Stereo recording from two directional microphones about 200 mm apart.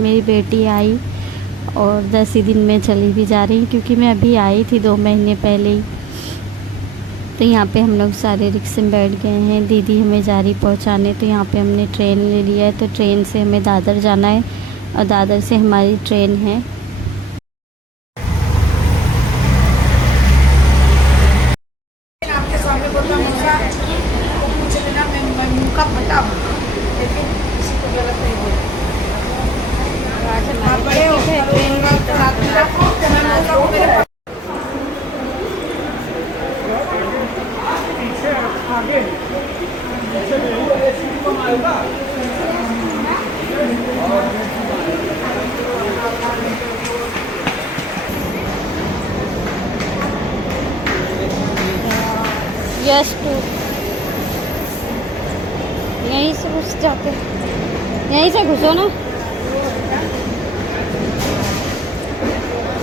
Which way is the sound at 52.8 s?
25° right (ahead or behind).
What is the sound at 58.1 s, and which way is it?
Speech, 35° right (ahead or behind).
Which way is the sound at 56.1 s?
30° right (ahead or behind).